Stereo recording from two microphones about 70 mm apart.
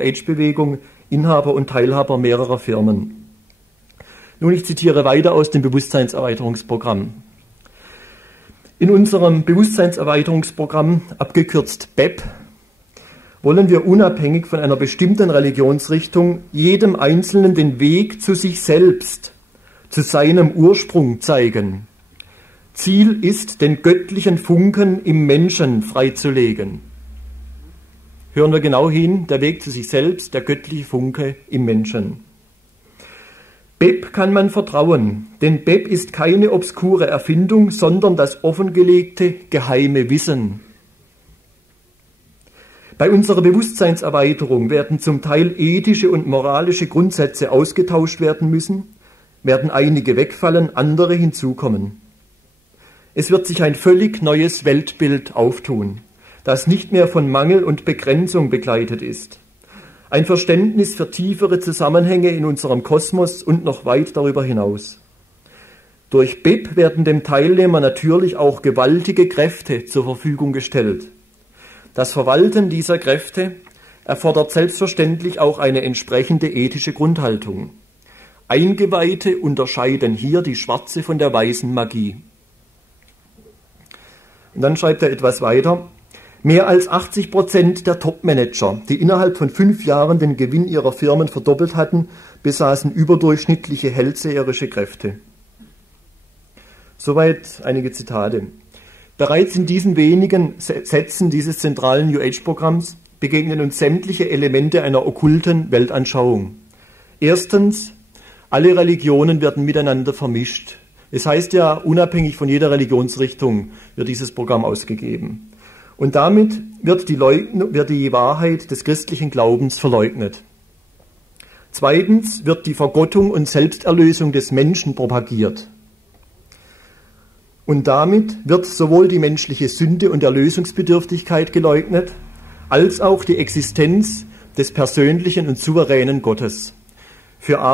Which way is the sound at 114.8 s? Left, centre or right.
Right.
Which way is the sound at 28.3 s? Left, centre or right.
Right.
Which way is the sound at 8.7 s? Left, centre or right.
Right.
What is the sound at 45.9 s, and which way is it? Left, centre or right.
Speech, right.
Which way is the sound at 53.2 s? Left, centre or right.
Right.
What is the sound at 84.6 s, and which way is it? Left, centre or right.
Speech, right.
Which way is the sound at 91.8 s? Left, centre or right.
Right.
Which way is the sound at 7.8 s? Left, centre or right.
Right.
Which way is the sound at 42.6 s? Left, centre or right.
Right.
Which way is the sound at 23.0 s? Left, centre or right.
Right.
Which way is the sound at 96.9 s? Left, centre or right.
Right.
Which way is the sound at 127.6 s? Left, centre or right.
Right.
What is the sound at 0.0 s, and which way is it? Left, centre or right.
Speech, right.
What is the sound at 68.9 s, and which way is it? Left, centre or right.
Speech, right.